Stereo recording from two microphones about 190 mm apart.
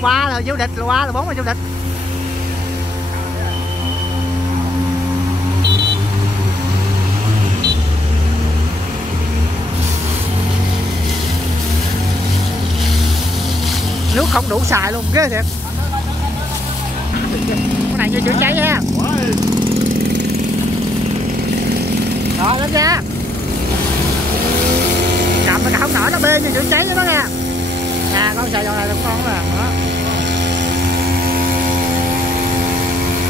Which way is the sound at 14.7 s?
15° right (ahead or behind).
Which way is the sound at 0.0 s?
Centre (ahead or behind).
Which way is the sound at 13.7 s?
Centre (ahead or behind).